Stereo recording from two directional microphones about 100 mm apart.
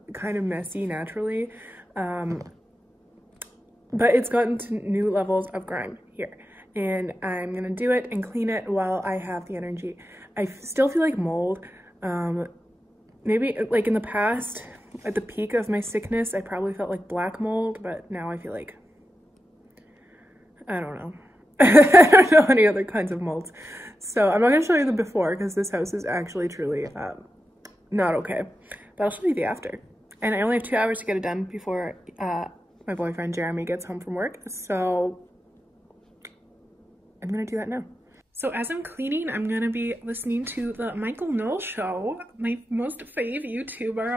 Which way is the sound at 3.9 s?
20° right (ahead or behind).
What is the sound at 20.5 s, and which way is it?
A woman's voice, 15° right (ahead or behind).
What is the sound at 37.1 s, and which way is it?
Speech, 30° right (ahead or behind).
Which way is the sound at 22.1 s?
30° right (ahead or behind).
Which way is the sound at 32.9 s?
25° right (ahead or behind).